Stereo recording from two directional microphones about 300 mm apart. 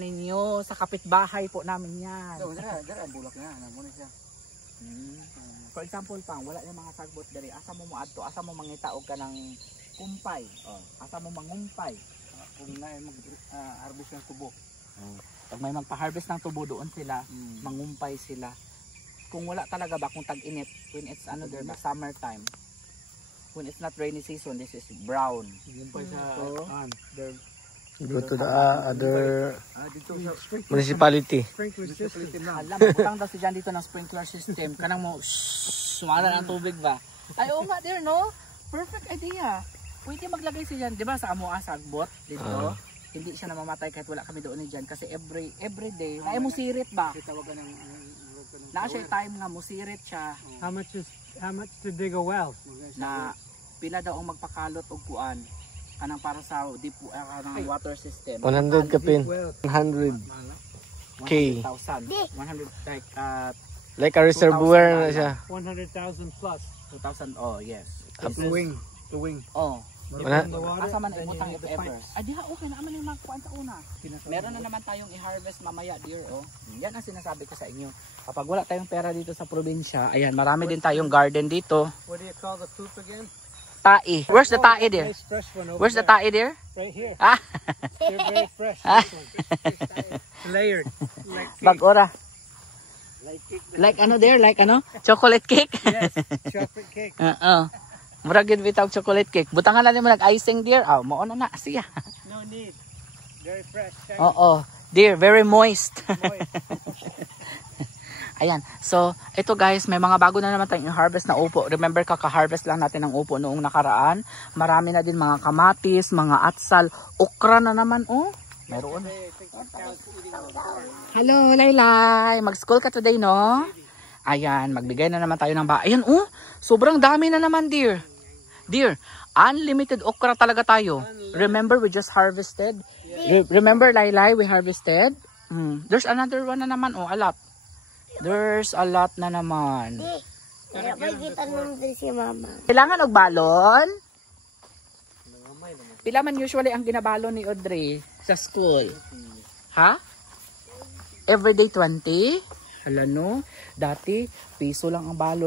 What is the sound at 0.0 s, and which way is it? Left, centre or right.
Speech, centre.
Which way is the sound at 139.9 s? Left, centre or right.
Centre.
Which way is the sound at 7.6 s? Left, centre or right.
Centre.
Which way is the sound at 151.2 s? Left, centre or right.
Centre.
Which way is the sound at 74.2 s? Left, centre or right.
Right.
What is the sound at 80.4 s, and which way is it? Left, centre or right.
Speech, centre.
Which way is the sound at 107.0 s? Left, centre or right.
Centre.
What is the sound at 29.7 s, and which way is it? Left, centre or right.
Speech, right.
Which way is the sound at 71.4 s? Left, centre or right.
Centre.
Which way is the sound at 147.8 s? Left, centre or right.
Left.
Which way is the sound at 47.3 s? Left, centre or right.
Right.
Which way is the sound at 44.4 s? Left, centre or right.
Centre.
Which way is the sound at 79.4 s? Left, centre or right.
Left.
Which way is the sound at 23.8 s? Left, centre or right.
Centre.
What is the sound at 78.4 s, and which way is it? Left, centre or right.
Speech, centre.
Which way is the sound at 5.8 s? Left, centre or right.
Centre.